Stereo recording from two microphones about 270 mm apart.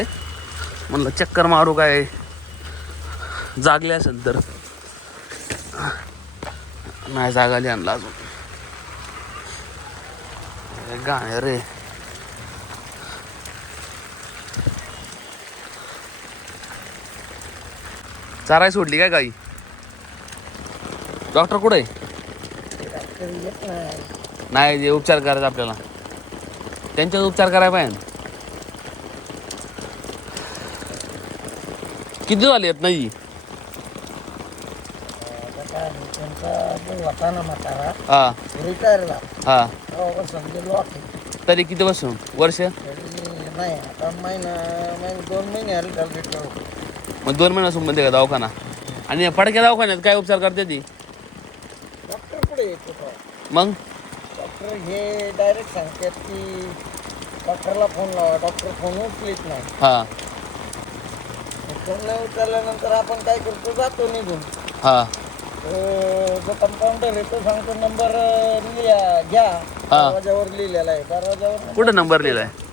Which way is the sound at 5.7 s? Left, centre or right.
Centre.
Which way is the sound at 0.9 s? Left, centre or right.
Centre.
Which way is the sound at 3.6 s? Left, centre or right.
Centre.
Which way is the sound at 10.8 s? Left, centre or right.
Centre.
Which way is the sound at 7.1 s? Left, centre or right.
Centre.